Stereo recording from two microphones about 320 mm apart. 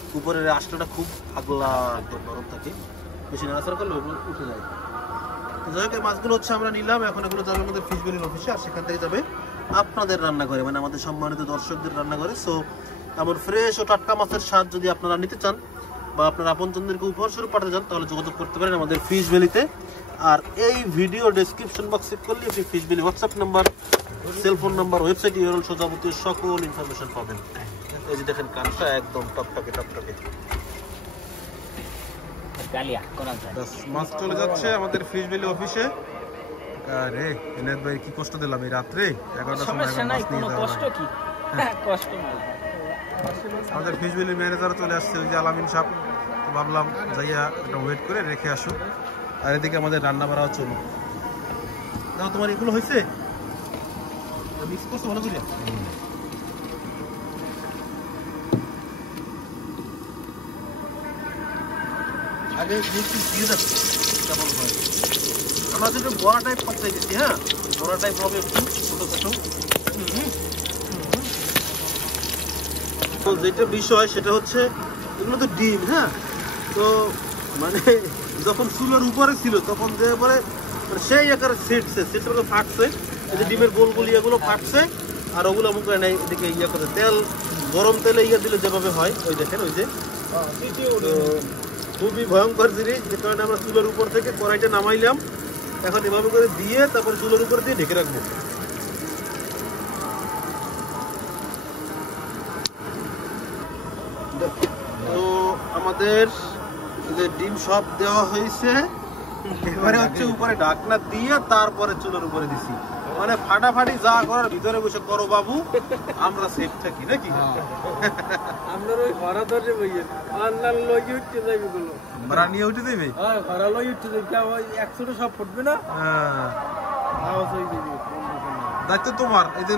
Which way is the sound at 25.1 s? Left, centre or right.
Centre.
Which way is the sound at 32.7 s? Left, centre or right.
Centre.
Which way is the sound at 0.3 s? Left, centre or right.
Centre.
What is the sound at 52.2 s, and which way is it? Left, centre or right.
A man's voice, centre.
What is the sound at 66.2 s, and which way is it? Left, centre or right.
Speech, centre.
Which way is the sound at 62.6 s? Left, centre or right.
Centre.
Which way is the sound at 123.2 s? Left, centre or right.
Centre.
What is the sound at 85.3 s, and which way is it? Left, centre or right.
Speech, centre.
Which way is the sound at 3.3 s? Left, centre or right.
Centre.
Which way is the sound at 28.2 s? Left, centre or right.
Centre.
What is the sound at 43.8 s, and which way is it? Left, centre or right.
A man's voice, centre.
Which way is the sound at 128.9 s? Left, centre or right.
Centre.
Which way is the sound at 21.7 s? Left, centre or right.
Centre.